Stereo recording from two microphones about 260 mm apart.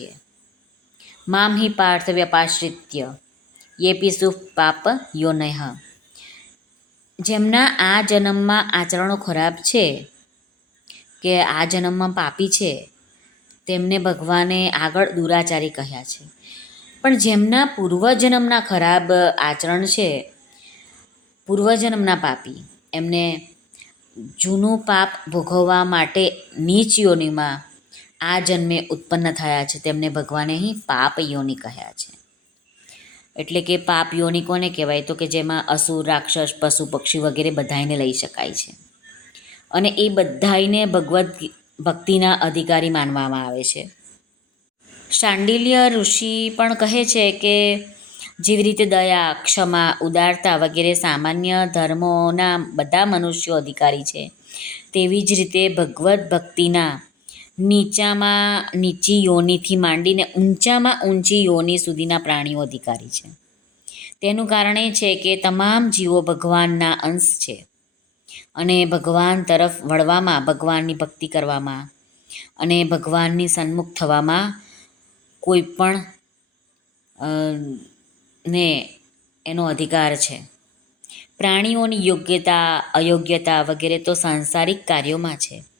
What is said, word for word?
मां हि पार्थ व्यपाश्रित्य येपिषु પાપ યોનયઃ. જેમના આ જન્મમાં આચરણો ખરાબ છે કે આ જન્મમાં પાપી છે તેમને ભગવાને આગળ દુરાચારી કહ્યા છે. પણ જેમના પૂર્વજન્મના ખરાબ આચરણ છે, પૂર્વજન્મના પાપી, એમને જૂનું પાપ ભોગવવા માટે નીચ યોનિમાં આ જન્મે ઉત્પન્ન થયા છે, તેમને ભગવાને અહીં પાપ યોનિ કહ્યા છે. એટલે કે પાપ યોનિ કોને કહેવાય? તો કે જેમાં અસુર, રાક્ષસ, પશુ, પક્ષી વગેરે બધાને લઈ શકાય છે. અને એ બધાને ભગવદ્ ભક્તિના અધિકારી માનવામાં આવે છે. શાંડિલ્ય ઋષિ પણ કહે છે કે જેવી રીતે દયા, ક્ષમા, ઉદારતા વગેરે સામાન્ય ધર્મોના બધા મનુષ્યો અધિકારી છે, તેવી જ રીતે ભગવદ્ ભક્તિના નીચામાં નીચી યોનિથી માંડીને ઊંચામાં ઊંચી યોનિ સુધીના પ્રાણીઓ અધિકારી છે. તેનું કારણ એ છે કે તમામ જીવો ભગવાનના અંશ છે અને ભગવાન તરફ વળવામાં, ભગવાનની ભક્તિ કરવામાં અને ભગવાનની સન્મુખ થવામાં કોઈ પણ ને એનો અધિકાર છે. પ્રાણીઓની યોગ્યતા, અયોગ્યતા વગેરે તો સાંસારિક કાર્યોમાં છે,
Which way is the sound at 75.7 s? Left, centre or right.
Centre.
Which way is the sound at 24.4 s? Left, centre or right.
Centre.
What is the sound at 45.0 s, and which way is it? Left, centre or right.
A woman's voice, centre.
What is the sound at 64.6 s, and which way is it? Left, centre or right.
Speech, centre.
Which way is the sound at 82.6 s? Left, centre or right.
Left.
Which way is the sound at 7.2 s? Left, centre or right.
Centre.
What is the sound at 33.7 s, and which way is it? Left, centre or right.
A woman's voice, centre.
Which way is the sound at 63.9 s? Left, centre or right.
Centre.